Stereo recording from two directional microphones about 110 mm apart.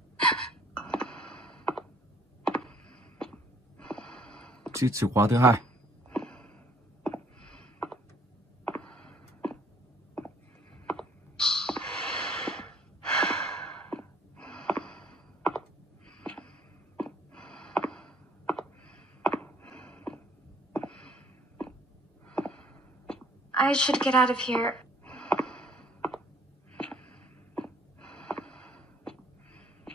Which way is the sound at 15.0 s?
10° left (ahead or behind).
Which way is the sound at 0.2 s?
10° left (ahead or behind).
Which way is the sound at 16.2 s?
10° left (ahead or behind).